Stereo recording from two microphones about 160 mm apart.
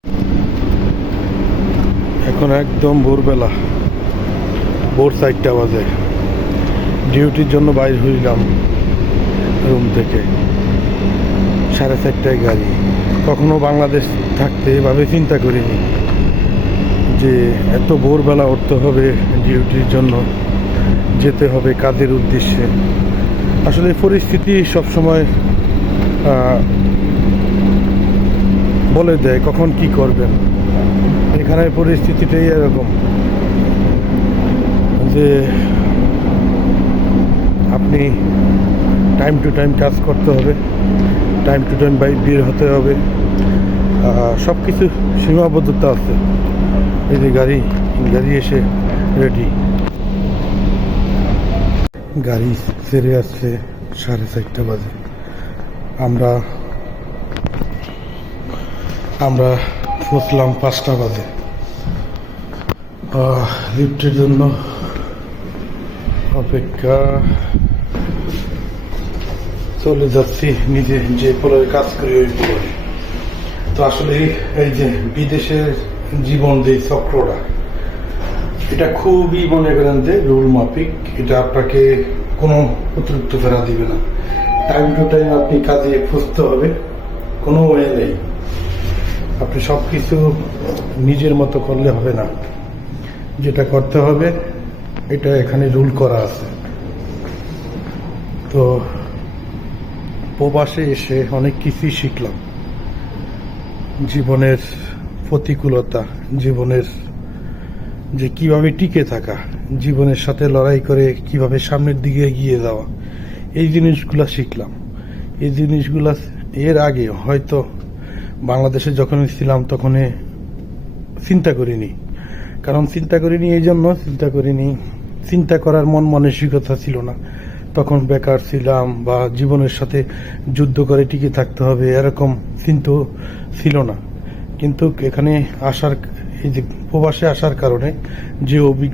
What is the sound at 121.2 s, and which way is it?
A man's voice, 15° right (ahead or behind).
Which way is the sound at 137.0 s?
15° right (ahead or behind).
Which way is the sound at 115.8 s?
5° right (ahead or behind).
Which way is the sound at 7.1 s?
10° right (ahead or behind).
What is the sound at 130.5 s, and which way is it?
A man's voice, 15° right (ahead or behind).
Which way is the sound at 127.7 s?
15° right (ahead or behind).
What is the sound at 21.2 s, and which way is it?
Speech, 10° right (ahead or behind).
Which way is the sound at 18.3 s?
10° right (ahead or behind).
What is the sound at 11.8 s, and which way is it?
Speech, 10° right (ahead or behind).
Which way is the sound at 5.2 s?
10° right (ahead or behind).